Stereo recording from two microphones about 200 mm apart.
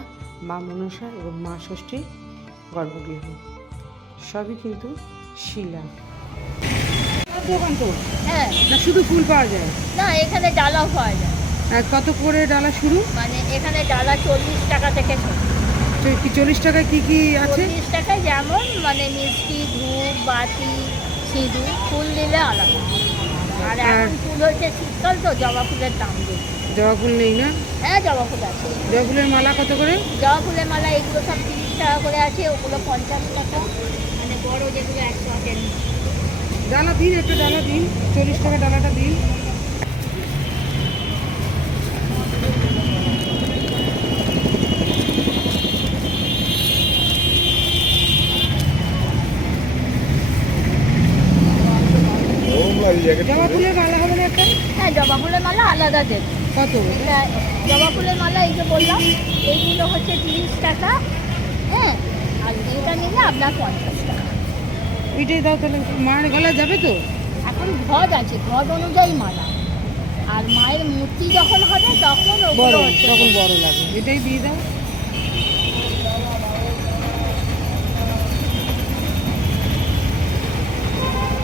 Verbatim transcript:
মা মনসা এবং মা ষষ্ঠীর গর্ভগৃহ, সবই কিন্তু শিলা। দোকান তো হ্যাঁ, না শুধু ফুল পাওয়া যায় না, এখানে ডালাও পাওয়া যায়। আর কত করে ডালা শুরু? মানে এখানে ডালা চল্লিশ টাকা থেকে শুরু। চল্লিশ টাকায় কী কী আছে? চল্লিশ টাকায় যেমন মানে মিষ্টি, ধূপ, বাতি, সিঁদুর, ফুল দিলে আলাদা। আর এখন ফুল হচ্ছে শীতকাল তো, জবা ফুলের দাম বেশি। জবা ফুল নেই না? হ্যাঁ জবা ফুল আছে। জবা ফুলের মালা কত করে? জবা ফুলের মালা এগুলো সব তিরিশ টাকা করে আছে, ওগুলো পঞ্চাশ টাকা। মানে বড় যেগুলো একশো আটের। ডালা দিন, একটা ডালা দিন, চল্লিশ টাকা ডালাটা দিন। জবা ফুলের মালা হবে না একটা? হ্যাঁ জবা ফুলের মালা আলাদা দেব। কত? জবা ফুলের মালা এই যে বললাম এইগুলো হচ্ছে তিরিশ টাকা। হ্যাঁ আর এটা নিলে আপনার পঞ্চাশ টাকা। এটাই দাও তাহলে। মায়ের গলা যাবে তো? এখন ঘট আছে, ঘট অনুযায়ী মালা। আর মায়ের মূর্তি যখন হবে তখন বড়, তখন বড় লাগে। এটাই দিয়ে দাও।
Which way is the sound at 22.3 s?
5° left (ahead or behind).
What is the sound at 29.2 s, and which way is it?
Speech, 50° right (ahead or behind).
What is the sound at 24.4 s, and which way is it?
Speech, 5° left (ahead or behind).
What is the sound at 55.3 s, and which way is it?
Vehicle, 15° right (ahead or behind).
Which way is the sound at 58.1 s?
15° right (ahead or behind).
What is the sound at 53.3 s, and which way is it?
Vehicle, 45° right (ahead or behind).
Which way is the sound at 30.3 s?
5° left (ahead or behind).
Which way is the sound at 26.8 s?
55° right (ahead or behind).